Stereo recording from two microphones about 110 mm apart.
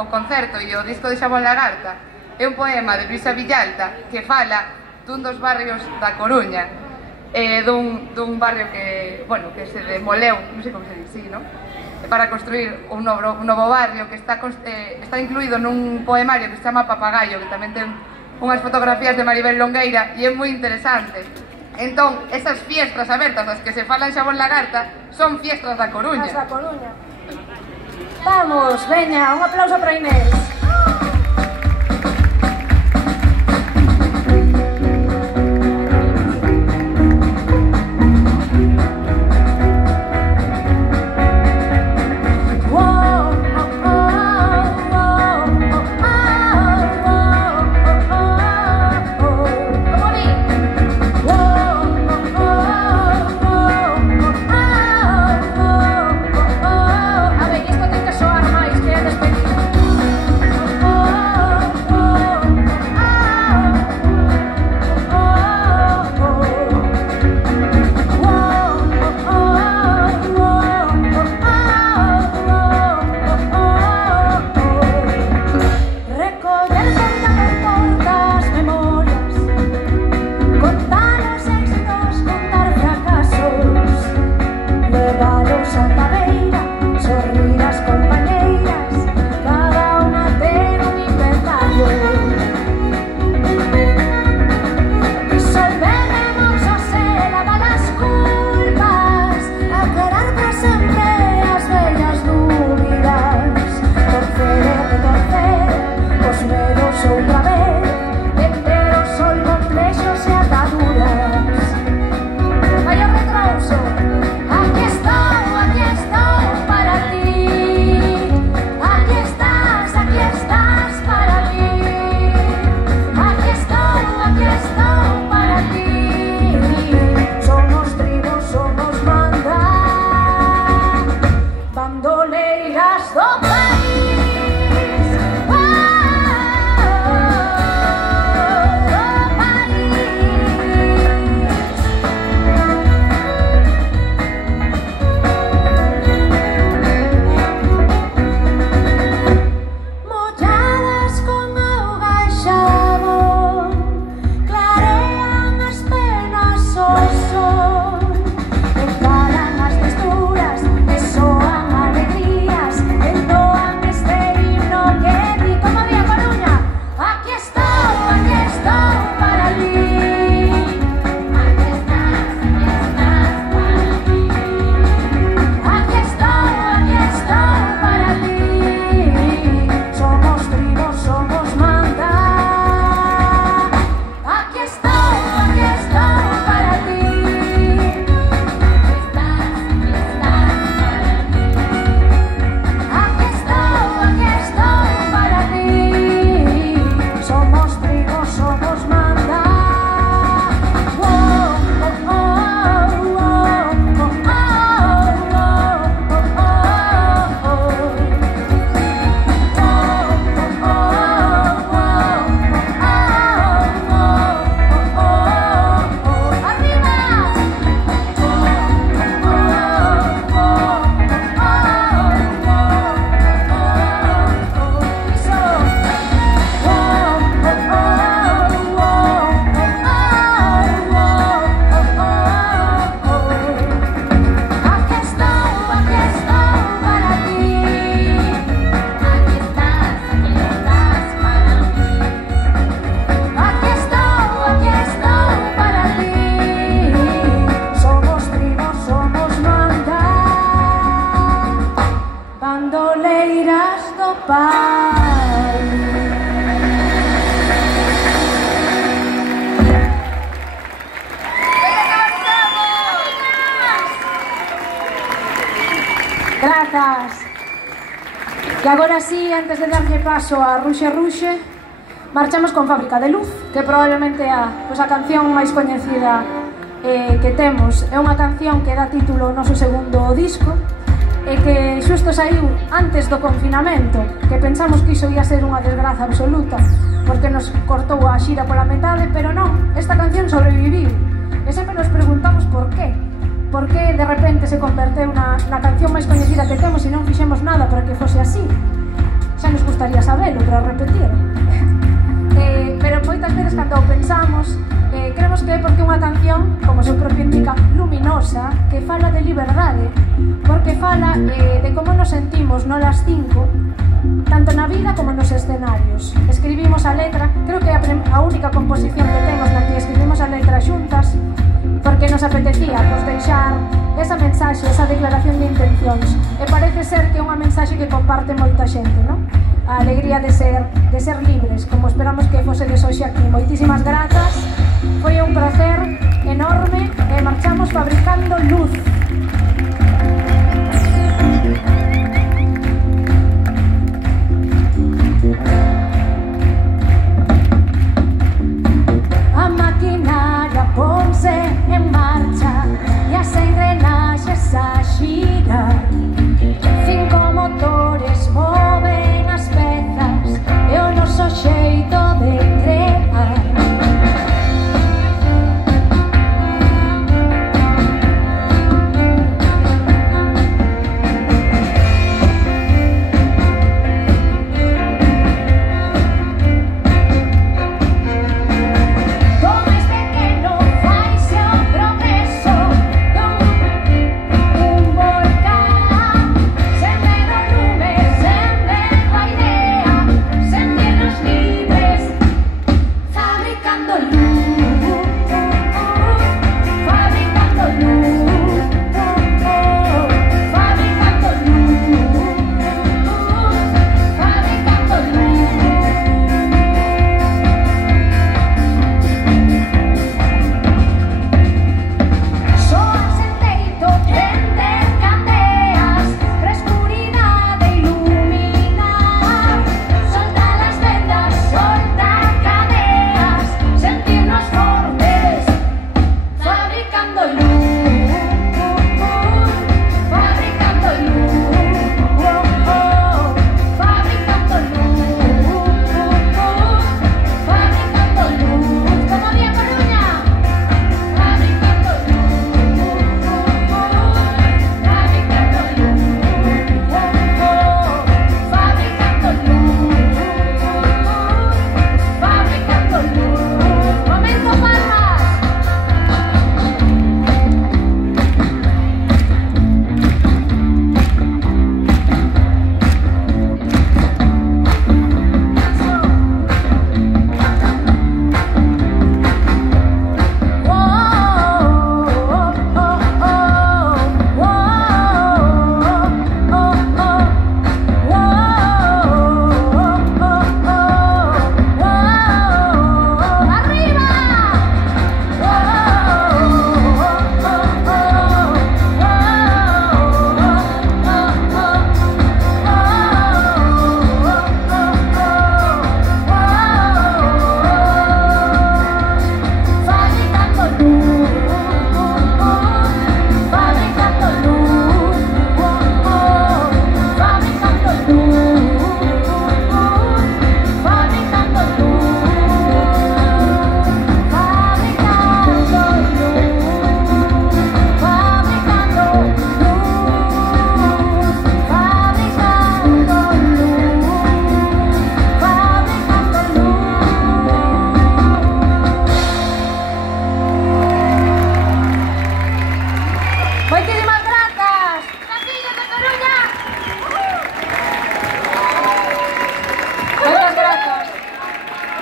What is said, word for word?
O concerto e o disco de Xabón Lagarta é un poema de Luisa Villalta que fala dun dos barrios da Coruña, eh, dun, dun barrio que, bueno, que se demoleu, non sei como se dice, ¿no? Para construir un novo, un novo barrio que está, eh, está incluído nun poemario que se chama Papagayo, que tamén ten unhas fotografías de Maribel Longueira e é moi interesante. Entón, esas fiestras abertas das que se fala en Xabón Lagarta son fiestras da Coruña. As da Coruña. Vamos, veña, un aplauso para Inés. Grazas. E agora sí, antes de darlle paso a Ruxe Ruxe, Marchamos con Fábrica de Luz, que probablemente é a, pues, a canción máis coñecida eh, que temos. É unha canción que dá título ao noso segundo disco e que xusto saiu antes do confinamento, que pensamos que iso ia ser unha desgraza absoluta porque nos cortou a xira pola metade, pero non, esta canción sobreviviu e sempre nos preguntamos por qué por que de repente se converteu na, na canción máis coñecida que temos e non fixemos nada para que fose así. Xa nos gustaría sabelo, pero repetir eh, pero moitas veces cando pensamos eh, creemos que é porque unha canción, como seu propio indica, luminosa, que fala de liberdade, porque fala eh, de como nos sentimos no las cinco, tanto na vida como nos escenarios. Escribimos a letra, creo que é a, a única composición que temos na que escribimos a letra xuntas, porque nos apetecía nos deixar esa mensaxe, esa declaración de intencións, e parece ser que é unha mensaxe que comparte moita xente, non? A alegría de ser, de ser libres, como esperamos que fosedes hoxe aquí. Moitísimas grazas, foi un placer enorme e marchamos fabricando luz. A maquinaria ponse en marcha e as engrenaxes a xirar. Cinco motores moven as pezas e o noso xeito de crear.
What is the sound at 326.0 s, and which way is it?
Speech, 45° left (ahead or behind).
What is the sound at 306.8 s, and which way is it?
Music, 40° left (ahead or behind).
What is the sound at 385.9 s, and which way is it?
Music, 15° left (ahead or behind).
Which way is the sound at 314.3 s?
50° left (ahead or behind).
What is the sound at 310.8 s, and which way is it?
Speech, 40° left (ahead or behind).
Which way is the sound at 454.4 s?
60° left (ahead or behind).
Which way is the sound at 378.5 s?
25° left (ahead or behind).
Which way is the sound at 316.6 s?
45° left (ahead or behind).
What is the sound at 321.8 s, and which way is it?
Speech, 45° left (ahead or behind).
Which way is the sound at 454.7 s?
35° left (ahead or behind).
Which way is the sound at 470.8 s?
35° left (ahead or behind).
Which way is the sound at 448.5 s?
15° left (ahead or behind).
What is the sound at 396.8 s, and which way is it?
Music, 20° left (ahead or behind).